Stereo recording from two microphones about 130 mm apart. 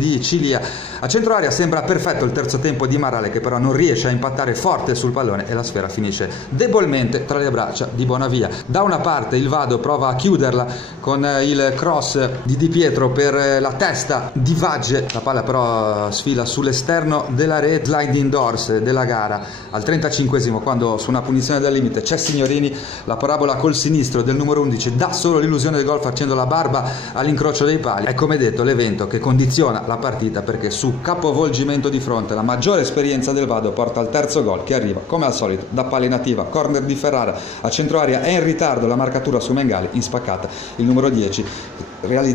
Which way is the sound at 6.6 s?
40° left (ahead or behind).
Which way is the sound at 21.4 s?
50° left (ahead or behind).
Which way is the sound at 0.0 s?
40° left (ahead or behind).